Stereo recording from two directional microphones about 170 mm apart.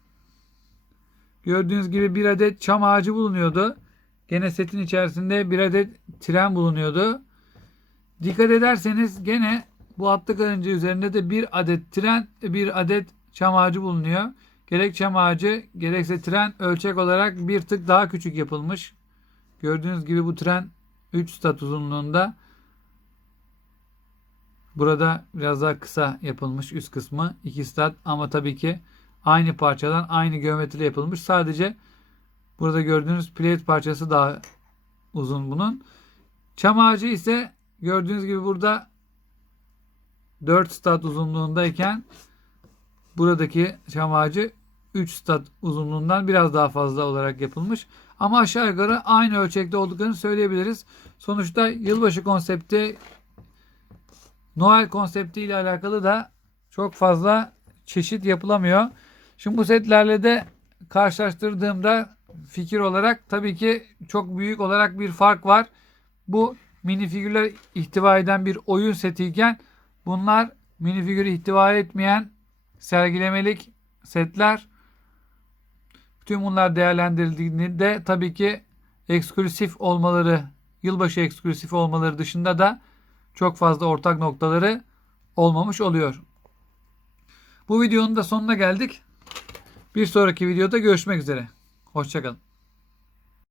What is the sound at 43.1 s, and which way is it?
Speech, 20° left (ahead or behind).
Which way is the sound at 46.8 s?
20° left (ahead or behind).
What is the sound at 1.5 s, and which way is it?
Speech, 20° left (ahead or behind).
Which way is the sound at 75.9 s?
10° left (ahead or behind).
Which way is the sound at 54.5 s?
20° left (ahead or behind).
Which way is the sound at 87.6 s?
5° left (ahead or behind).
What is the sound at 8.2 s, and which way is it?
Speech, 15° left (ahead or behind).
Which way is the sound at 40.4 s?
15° left (ahead or behind).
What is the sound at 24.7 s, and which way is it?
Speech, 20° left (ahead or behind).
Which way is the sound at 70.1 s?
10° left (ahead or behind).